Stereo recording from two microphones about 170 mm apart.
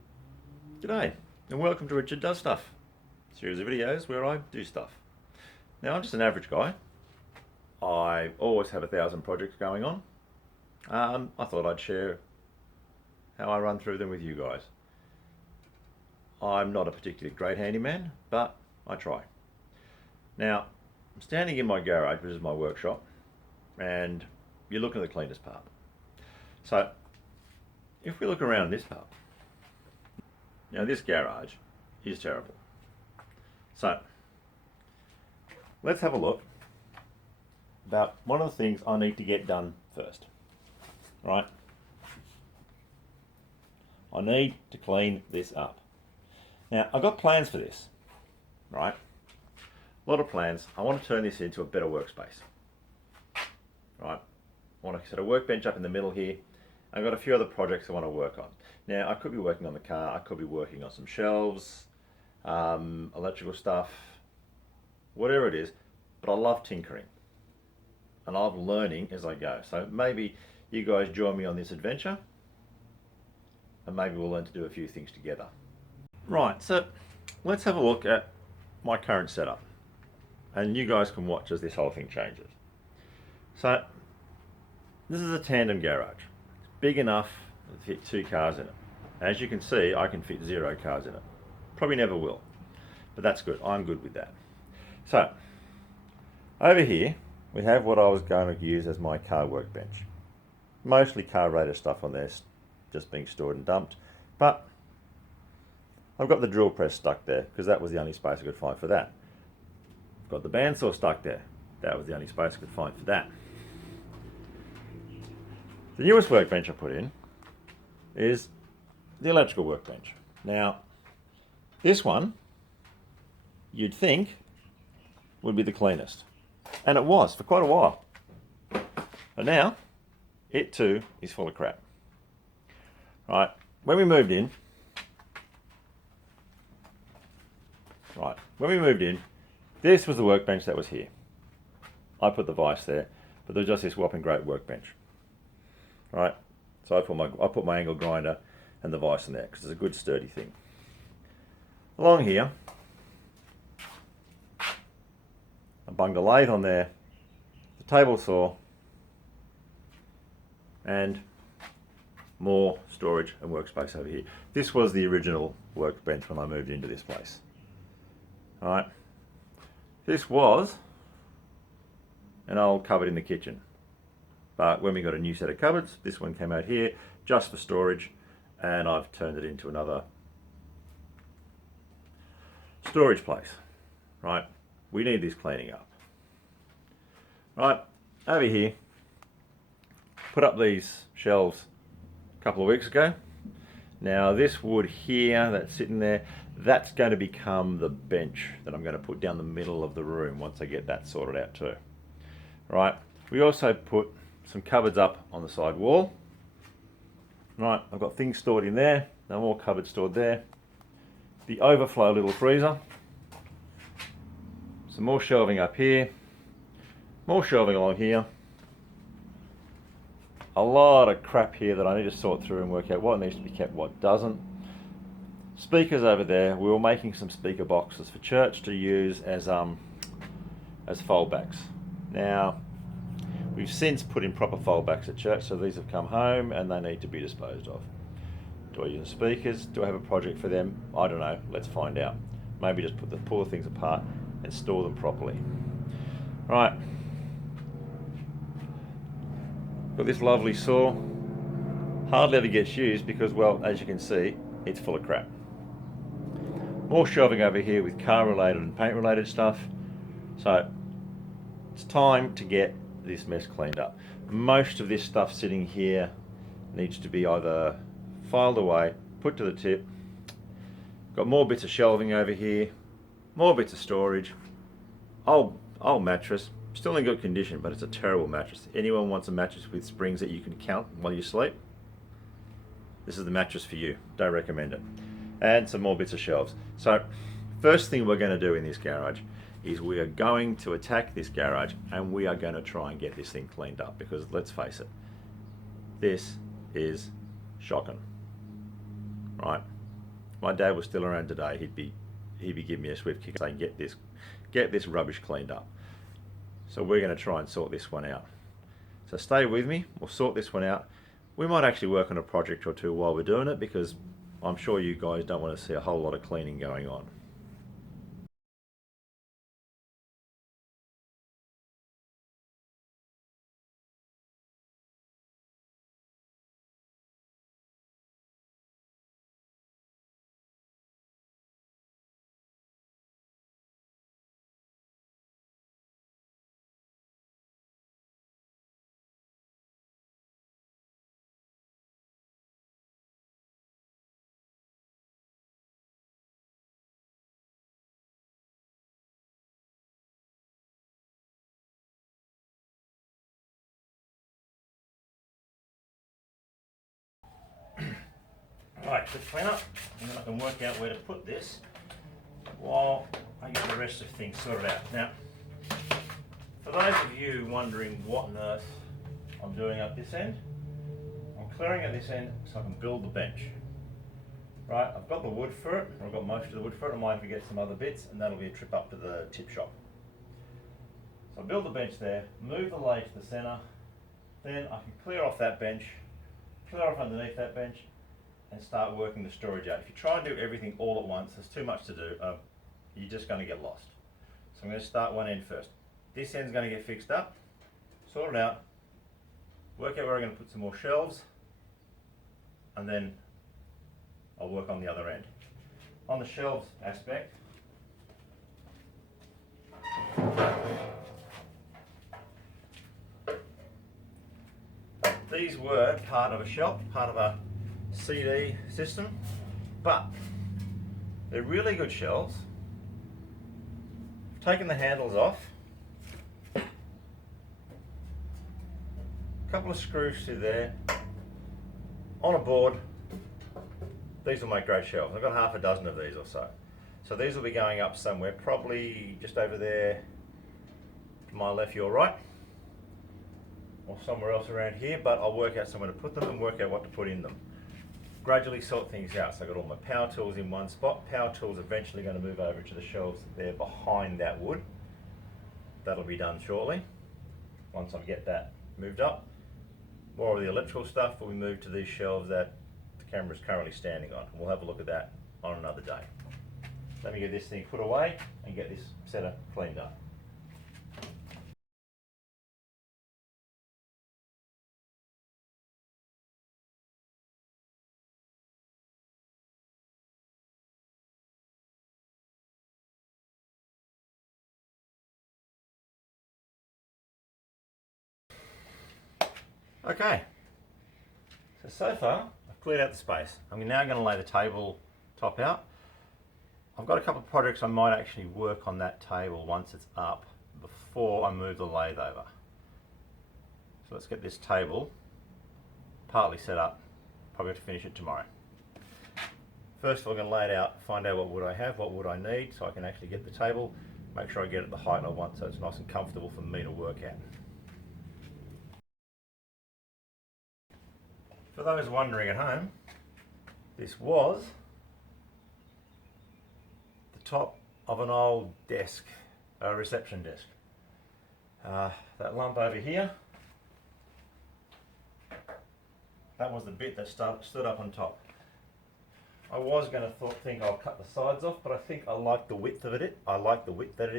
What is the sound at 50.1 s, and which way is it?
Speech, 5° left (ahead or behind).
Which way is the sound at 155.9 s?
15° right (ahead or behind).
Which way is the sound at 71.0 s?
5° left (ahead or behind).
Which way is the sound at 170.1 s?
10° right (ahead or behind).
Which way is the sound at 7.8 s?
10° left (ahead or behind).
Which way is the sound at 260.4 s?
5° right (ahead or behind).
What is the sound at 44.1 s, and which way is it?
Speech, 40° left (ahead or behind).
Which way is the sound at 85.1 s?
10° right (ahead or behind).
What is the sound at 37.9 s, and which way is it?
Speech, 25° left (ahead or behind).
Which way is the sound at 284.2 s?
Centre (ahead or behind).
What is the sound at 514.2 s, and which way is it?
Speech, 10° left (ahead or behind).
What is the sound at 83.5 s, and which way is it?
Speech, 5° right (ahead or behind).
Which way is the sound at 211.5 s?
10° right (ahead or behind).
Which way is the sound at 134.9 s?
5° right (ahead or behind).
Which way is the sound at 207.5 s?
15° right (ahead or behind).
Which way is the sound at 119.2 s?
25° right (ahead or behind).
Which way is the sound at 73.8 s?
5° left (ahead or behind).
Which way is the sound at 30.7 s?
5° left (ahead or behind).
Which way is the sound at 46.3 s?
35° left (ahead or behind).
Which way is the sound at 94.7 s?
10° right (ahead or behind).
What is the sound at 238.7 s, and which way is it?
Speech, 5° right (ahead or behind).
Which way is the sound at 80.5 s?
Centre (ahead or behind).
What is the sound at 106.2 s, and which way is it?
Speech, 20° right (ahead or behind).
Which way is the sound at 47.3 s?
35° left (ahead or behind).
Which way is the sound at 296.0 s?
Centre (ahead or behind).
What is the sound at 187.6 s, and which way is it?
Speech, 10° right (ahead or behind).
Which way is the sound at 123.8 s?
35° right (ahead or behind).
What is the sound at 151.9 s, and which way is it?
Speech, 15° right (ahead or behind).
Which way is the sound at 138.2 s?
15° right (ahead or behind).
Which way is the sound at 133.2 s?
10° right (ahead or behind).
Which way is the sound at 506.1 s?
10° left (ahead or behind).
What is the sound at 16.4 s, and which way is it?
Speech, 5° left (ahead or behind).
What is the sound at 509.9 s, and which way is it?
Speech, 10° left (ahead or behind).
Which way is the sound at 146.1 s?
10° right (ahead or behind).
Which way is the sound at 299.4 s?
Centre (ahead or behind).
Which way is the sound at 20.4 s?
5° left (ahead or behind).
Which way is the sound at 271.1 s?
5° right (ahead or behind).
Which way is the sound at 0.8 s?
Centre (ahead or behind).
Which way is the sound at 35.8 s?
10° left (ahead or behind).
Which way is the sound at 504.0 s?
5° left (ahead or behind).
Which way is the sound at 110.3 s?
10° right (ahead or behind).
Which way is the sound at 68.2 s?
5° left (ahead or behind).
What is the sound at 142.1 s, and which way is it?
Speech, 10° right (ahead or behind).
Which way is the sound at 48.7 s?
20° left (ahead or behind).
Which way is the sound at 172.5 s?
10° right (ahead or behind).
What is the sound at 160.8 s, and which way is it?
Speech, 15° right (ahead or behind).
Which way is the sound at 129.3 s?
5° right (ahead or behind).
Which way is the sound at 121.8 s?
30° right (ahead or behind).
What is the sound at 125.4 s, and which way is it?
Speech, 30° right (ahead or behind).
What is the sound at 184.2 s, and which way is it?
Speech, 10° right (ahead or behind).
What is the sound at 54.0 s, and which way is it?
Speech, 5° left (ahead or behind).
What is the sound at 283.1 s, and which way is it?
Speech, centre (ahead or behind).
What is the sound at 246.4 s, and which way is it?
Speech, 5° right (ahead or behind).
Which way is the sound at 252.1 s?
Centre (ahead or behind).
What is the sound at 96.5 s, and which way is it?
Speech, 10° right (ahead or behind).